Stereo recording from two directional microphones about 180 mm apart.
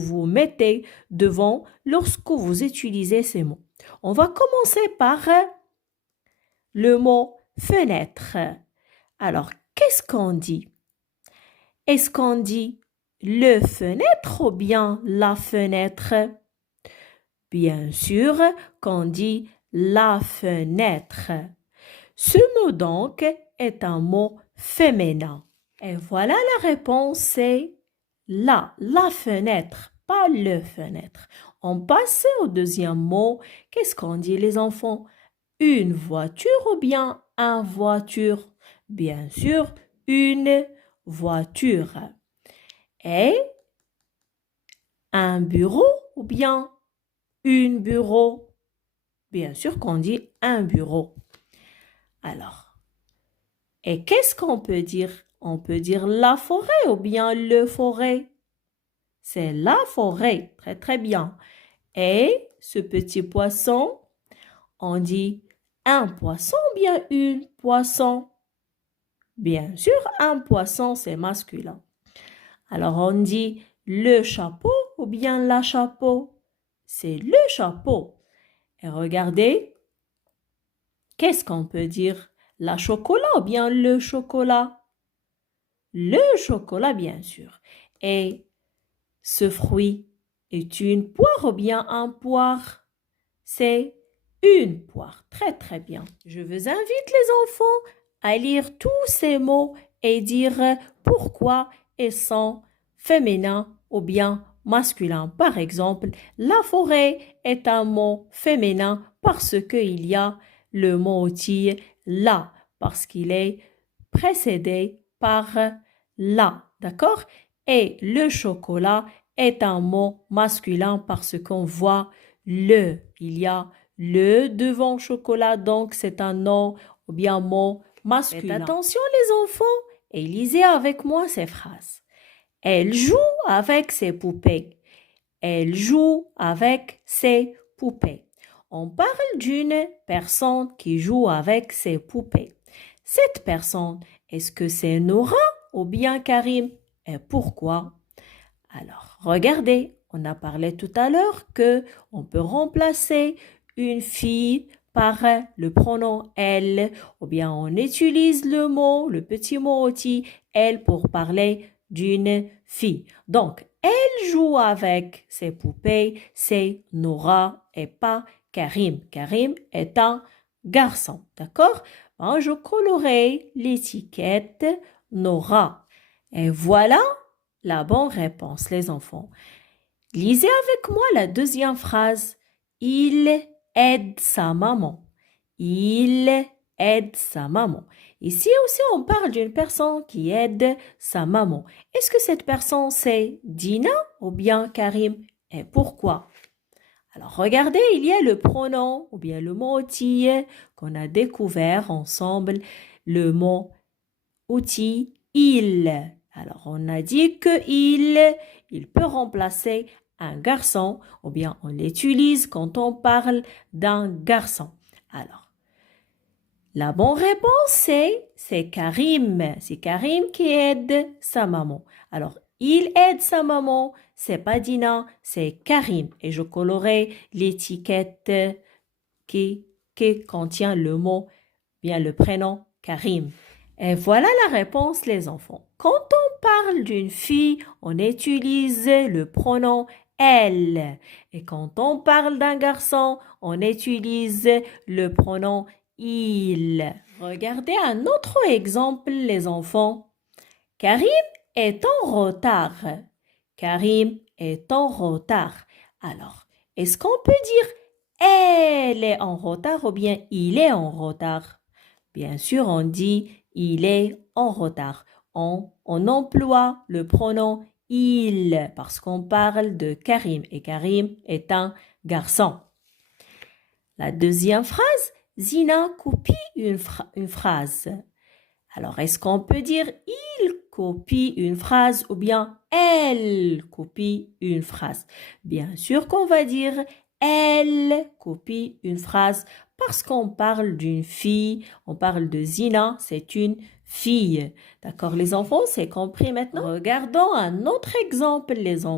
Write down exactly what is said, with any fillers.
vous mettez devant lorsque vous utilisez ces mots. On va commencer par le mot fenêtre. Alors, qu'est-ce qu'on dit? Est-ce qu'on dit le fenêtre ou bien la fenêtre? Bien sûr qu'on dit la fenêtre. Ce mot donc est un mot féminin. Et voilà la réponse, c'est la, la fenêtre, pas le fenêtre. On passe au deuxième mot. Qu'est-ce qu'on dit les enfants? Une voiture ou bien un voiture? Bien sûr, une voiture. Et un bureau ou bien une bureau? Bien sûr qu'on dit un bureau. Alors, et qu'est-ce qu'on peut dire? On peut dire la forêt ou bien le forêt. C'est la forêt, très très bien. Et ce petit poisson, on dit un poisson ou bien une poisson? Bien sûr, un poisson, c'est masculin. Alors, on dit le chapeau ou bien la chapeau? C'est le chapeau. Et regardez, qu'est-ce qu'on peut dire? La chocolat ou bien le chocolat? Le chocolat, bien sûr. Et ce fruit est une poire ou bien un poire? C'est une poire. Très, très bien. Je vous invite les enfants à lire tous ces mots et dire pourquoi ils sont féminins ou bien masculins. Par exemple, la forêt est un mot féminin parce qu'il y a le mot outil la, parce qu'il est précédé par la, d'accord? Et le chocolat est un mot masculin parce qu'on voit le, il y a le devant chocolat, donc c'est un nom ou bien mot masculin. Faites attention les enfants et lisez avec moi ces phrases. Elle joue avec ses poupées. Elle joue avec ses poupées. On parle d'une personne qui joue avec ses poupées. Cette personne, est-ce que c'est Nora ou bien Karim? Et pourquoi? Alors, regardez, on a parlé tout à l'heure que on peut remplacer une fille par le pronom elle, ou bien on utilise le mot, le petit mot outil elle pour parler d'une fille. Donc, elle joue avec ses poupées, c'est Nora et pas Karim. Karim est un garçon, d'accord? Ben, je colorerai l'étiquette Nora. Et voilà la bonne réponse, les enfants. Lisez avec moi la deuxième phrase. Il aide sa maman. Il aide sa maman. Ici aussi, on parle d'une personne qui aide sa maman. Est-ce que cette personne, c'est Dina ou bien Karim? Et pourquoi? Alors, regardez, il y a le pronom ou bien le mot outil qu'on a découvert ensemble, le mot outil il. Alors, on a dit que il, il peut remplacer un garçon ou bien on l'utilise quand on parle d'un garçon. Alors, la bonne réponse, c'est, c'est Karim. C'est Karim qui aide sa maman. Alors, il aide sa maman, c'est pas Dina, c'est Karim. Et je colorerai l'étiquette qui, qui contient le mot, bien le prénom Karim. Et voilà la réponse, les enfants. Quand on parle d'une fille, on utilise le pronom elle. Et quand on parle d'un garçon, on utilise le pronom il. Regardez un autre exemple, les enfants. Karim est en retard. Karim est en retard. Alors, est-ce qu'on peut dire elle est en retard ou bien il est en retard? Bien sûr, on dit il est en retard. On, on emploie le pronom il parce qu'on parle de Karim et Karim est un garçon. La deuxième phrase, Zina copie une, fra- une phrase. Alors, est-ce qu'on peut dire il copie une phrase ou bien elle copie une phrase? Bien sûr qu'on va dire elle copie une phrase parce qu'on parle d'une fille, on parle de Zina, c'est une fille. D'accord, les enfants, c'est compris maintenant? Regardons un autre exemple, les enfants.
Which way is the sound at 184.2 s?
40° left (ahead or behind).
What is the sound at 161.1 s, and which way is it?
Speech, 40° left (ahead or behind).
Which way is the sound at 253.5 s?
35° left (ahead or behind).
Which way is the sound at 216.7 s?
40° left (ahead or behind).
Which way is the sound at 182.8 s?
40° left (ahead or behind).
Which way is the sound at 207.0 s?
40° left (ahead or behind).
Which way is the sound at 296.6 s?
45° left (ahead or behind).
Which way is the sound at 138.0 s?
45° left (ahead or behind).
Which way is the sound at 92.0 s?
35° left (ahead or behind).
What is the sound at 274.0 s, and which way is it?
Speech, 45° left (ahead or behind).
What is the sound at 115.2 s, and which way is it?
A woman's voice, 40° left (ahead or behind).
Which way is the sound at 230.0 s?
40° left (ahead or behind).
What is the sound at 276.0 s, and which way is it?
Speech, 40° left (ahead or behind).